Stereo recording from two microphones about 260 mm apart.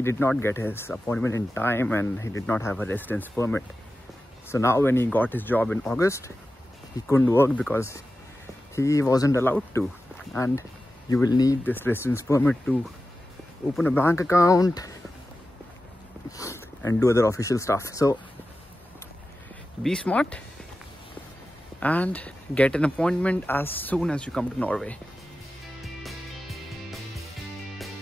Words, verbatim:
He did not get his appointment in time and he did not have a residence permit. So now when he got his job in August, he couldn't work because he wasn't allowed to. And you will need this residence permit to open a bank account and do other official stuff. So be smart and get an appointment as soon as you come to Norway.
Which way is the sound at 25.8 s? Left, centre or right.
Centre.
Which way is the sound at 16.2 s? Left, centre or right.
Centre.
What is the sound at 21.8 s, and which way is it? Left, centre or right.
Speech, centre.